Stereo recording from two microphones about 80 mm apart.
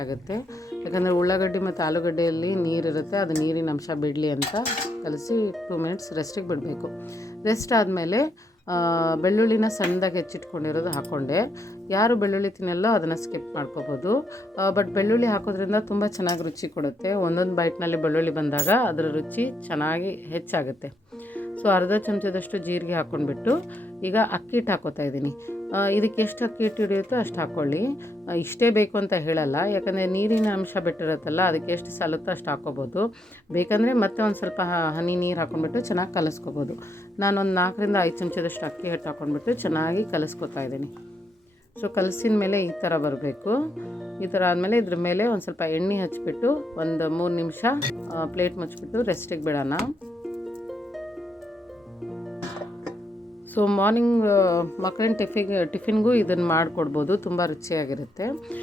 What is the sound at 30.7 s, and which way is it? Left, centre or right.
Speech, left.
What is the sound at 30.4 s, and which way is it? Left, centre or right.
Speech, centre.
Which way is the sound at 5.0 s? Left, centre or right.
Left.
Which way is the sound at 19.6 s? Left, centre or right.
Left.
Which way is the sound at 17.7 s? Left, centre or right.
Left.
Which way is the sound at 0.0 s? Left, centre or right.
Left.